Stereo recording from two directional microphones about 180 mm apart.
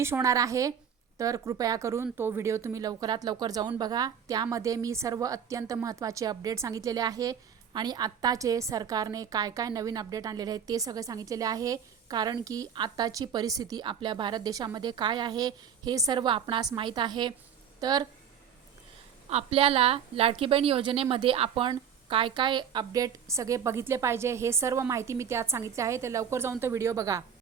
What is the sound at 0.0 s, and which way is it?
A woman's voice, 15° right (ahead or behind).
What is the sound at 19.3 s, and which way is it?
A woman's voice, 35° right (ahead or behind).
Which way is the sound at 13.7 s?
25° right (ahead or behind).